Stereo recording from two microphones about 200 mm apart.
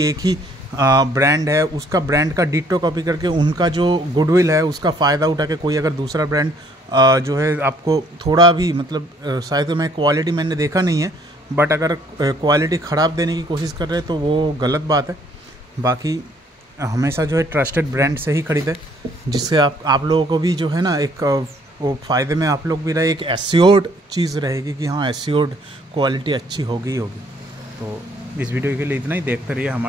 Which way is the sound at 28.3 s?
10° right (ahead or behind).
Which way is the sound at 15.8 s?
15° right (ahead or behind).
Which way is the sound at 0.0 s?
15° right (ahead or behind).